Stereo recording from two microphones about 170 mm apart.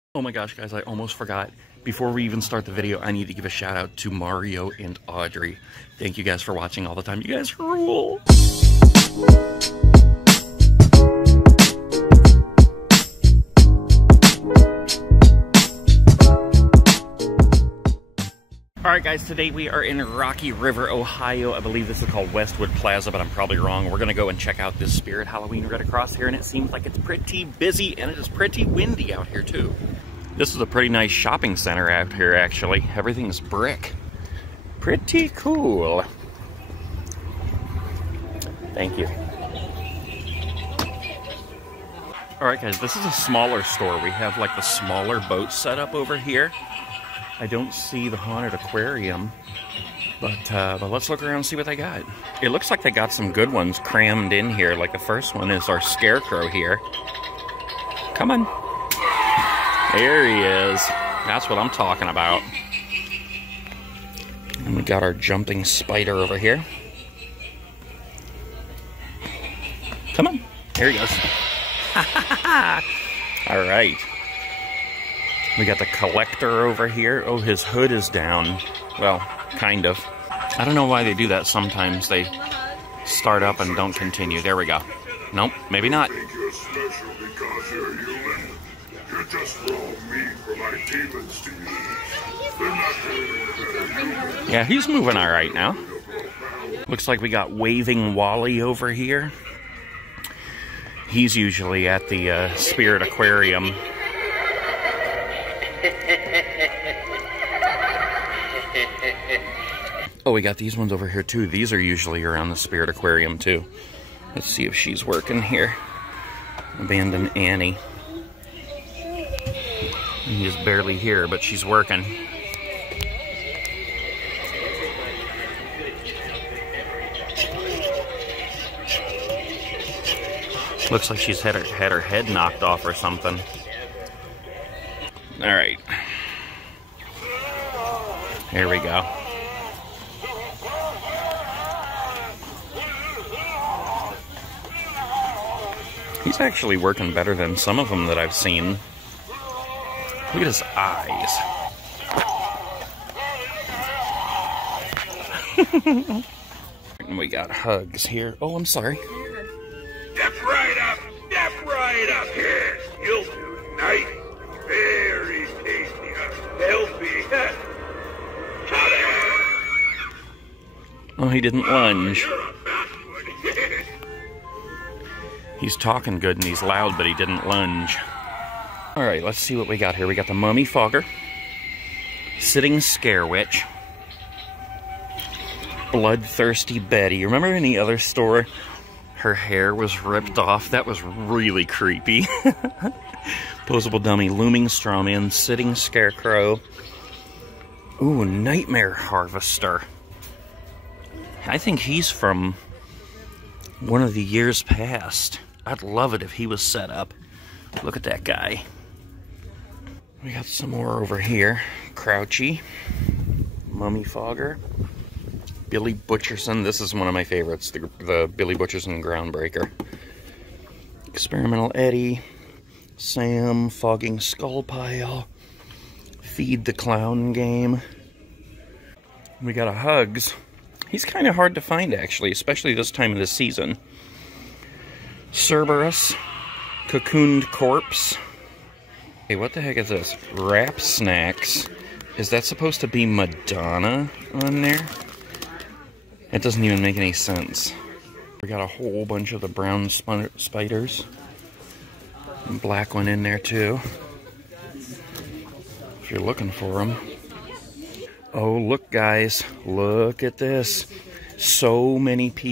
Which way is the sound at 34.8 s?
10° right (ahead or behind).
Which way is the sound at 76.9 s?
15° right (ahead or behind).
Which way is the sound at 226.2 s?
Centre (ahead or behind).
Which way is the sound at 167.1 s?
Centre (ahead or behind).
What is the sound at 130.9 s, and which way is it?
Speech, 5° right (ahead or behind).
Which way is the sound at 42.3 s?
5° right (ahead or behind).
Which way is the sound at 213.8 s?
15° right (ahead or behind).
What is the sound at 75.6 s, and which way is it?
Speech, 15° right (ahead or behind).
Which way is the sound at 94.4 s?
5° right (ahead or behind).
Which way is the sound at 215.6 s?
5° right (ahead or behind).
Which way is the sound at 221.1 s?
5° right (ahead or behind).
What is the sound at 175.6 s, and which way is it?
Speech, 10° right (ahead or behind).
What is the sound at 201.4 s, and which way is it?
Speech, 5° right (ahead or behind).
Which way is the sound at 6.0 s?
Centre (ahead or behind).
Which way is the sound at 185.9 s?
5° right (ahead or behind).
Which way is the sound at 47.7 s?
10° right (ahead or behind).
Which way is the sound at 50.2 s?
10° right (ahead or behind).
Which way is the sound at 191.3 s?
5° right (ahead or behind).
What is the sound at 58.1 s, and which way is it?
Speech, 10° right (ahead or behind).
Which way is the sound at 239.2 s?
10° right (ahead or behind).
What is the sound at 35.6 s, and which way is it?
Speech, 25° right (ahead or behind).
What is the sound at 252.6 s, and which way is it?
Speech, 10° right (ahead or behind).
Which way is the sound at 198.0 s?
10° right (ahead or behind).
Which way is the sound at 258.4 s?
15° right (ahead or behind).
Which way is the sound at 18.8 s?
5° right (ahead or behind).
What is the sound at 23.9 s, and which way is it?
Speech, 5° left (ahead or behind).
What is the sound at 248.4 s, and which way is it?
Speech, 10° right (ahead or behind).